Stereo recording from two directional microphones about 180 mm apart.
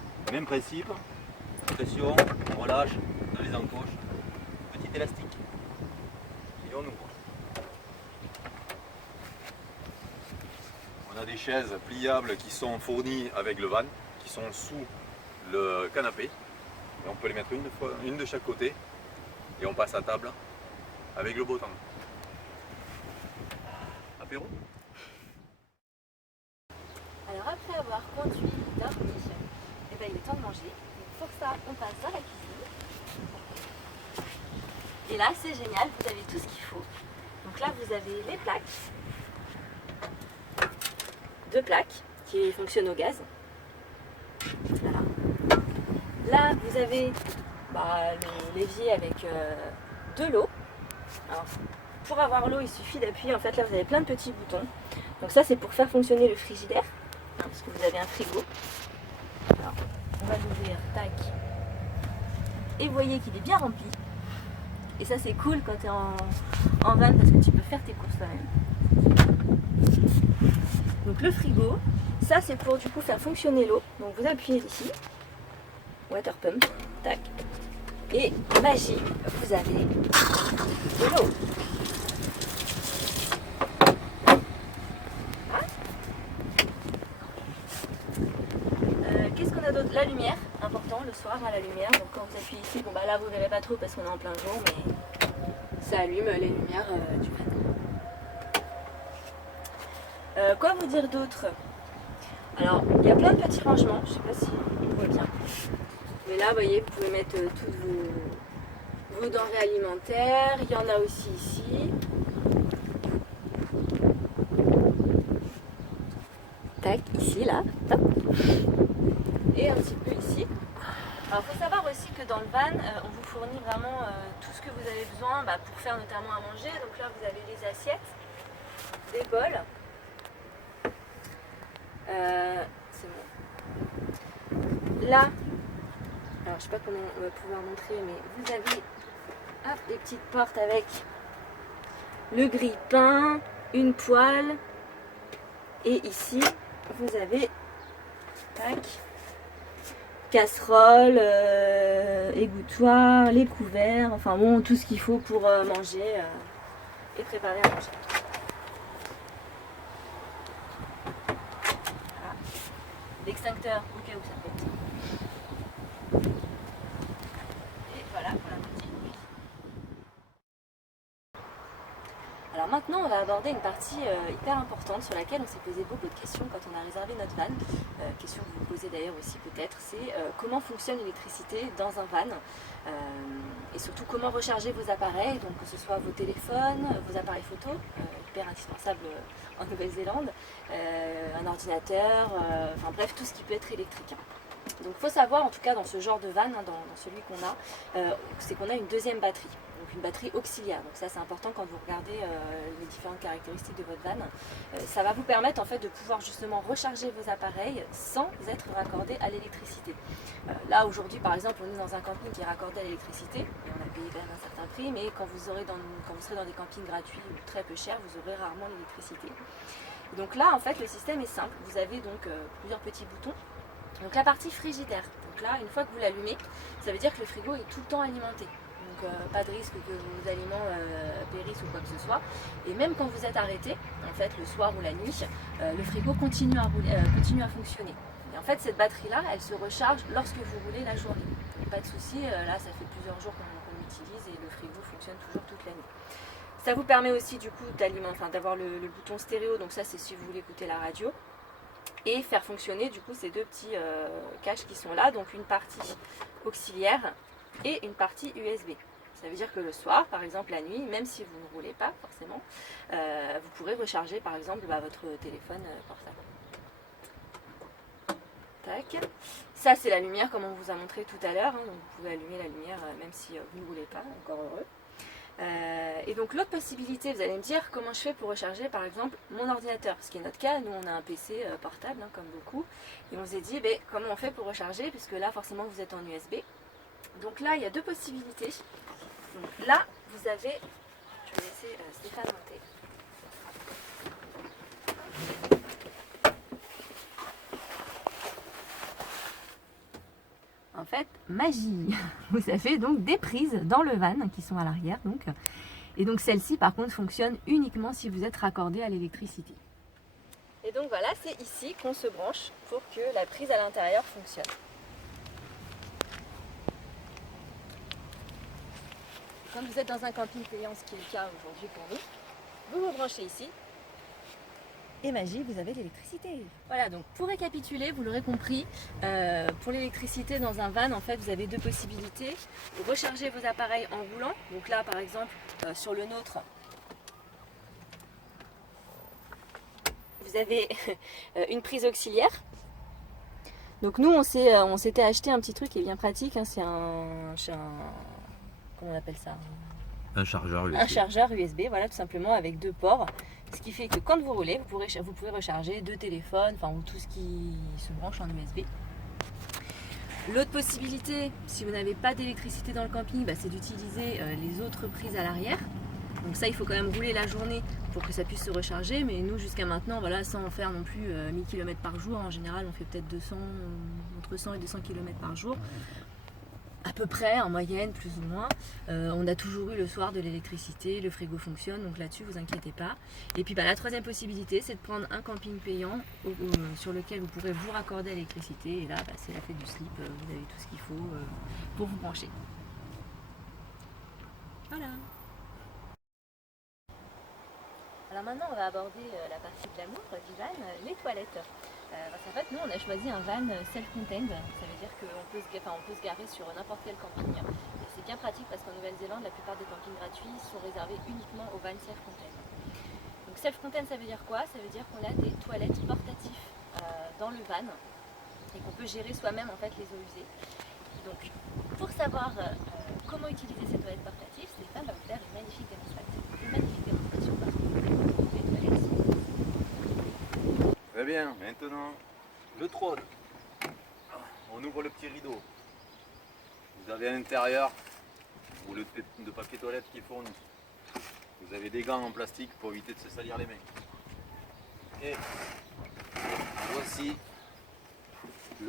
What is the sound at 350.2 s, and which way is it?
Speech, 15° left (ahead or behind).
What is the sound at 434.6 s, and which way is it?
Speech, centre (ahead or behind).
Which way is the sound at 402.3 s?
5° right (ahead or behind).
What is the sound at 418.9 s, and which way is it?
Speech, centre (ahead or behind).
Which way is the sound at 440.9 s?
Centre (ahead or behind).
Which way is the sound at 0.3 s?
5° left (ahead or behind).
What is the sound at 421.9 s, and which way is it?
Speech, centre (ahead or behind).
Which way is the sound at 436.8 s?
5° right (ahead or behind).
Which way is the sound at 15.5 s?
Centre (ahead or behind).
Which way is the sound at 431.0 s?
10° right (ahead or behind).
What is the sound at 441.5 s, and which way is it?
Speech, centre (ahead or behind).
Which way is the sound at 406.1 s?
Centre (ahead or behind).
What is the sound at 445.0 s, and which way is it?
Speech, centre (ahead or behind).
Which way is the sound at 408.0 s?
Centre (ahead or behind).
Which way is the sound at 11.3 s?
Centre (ahead or behind).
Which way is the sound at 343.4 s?
40° right (ahead or behind).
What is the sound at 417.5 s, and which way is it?
Speech, 5° right (ahead or behind).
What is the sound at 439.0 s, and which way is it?
Speech, 5° right (ahead or behind).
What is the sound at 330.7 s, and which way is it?
Speech, 5° right (ahead or behind).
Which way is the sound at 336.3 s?
30° right (ahead or behind).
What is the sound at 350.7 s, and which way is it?
Speech, 35° right (ahead or behind).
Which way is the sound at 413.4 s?
Centre (ahead or behind).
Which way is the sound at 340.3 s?
40° right (ahead or behind).